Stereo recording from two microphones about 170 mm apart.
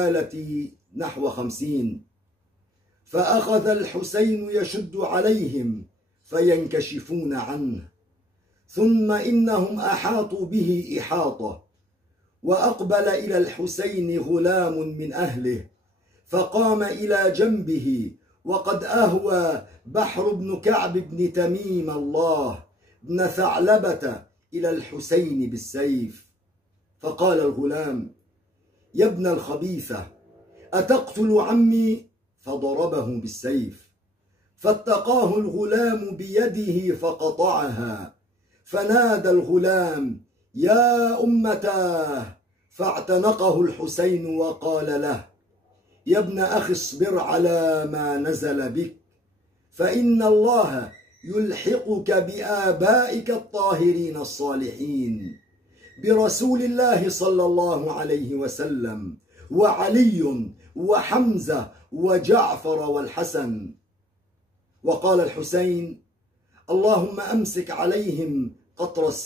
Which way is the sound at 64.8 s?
15° right (ahead or behind).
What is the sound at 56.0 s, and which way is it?
Speech, 15° right (ahead or behind).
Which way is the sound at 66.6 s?
15° right (ahead or behind).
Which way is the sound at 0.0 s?
15° right (ahead or behind).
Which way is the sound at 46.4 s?
15° right (ahead or behind).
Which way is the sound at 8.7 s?
15° right (ahead or behind).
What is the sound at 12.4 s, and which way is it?
Speech, 15° right (ahead or behind).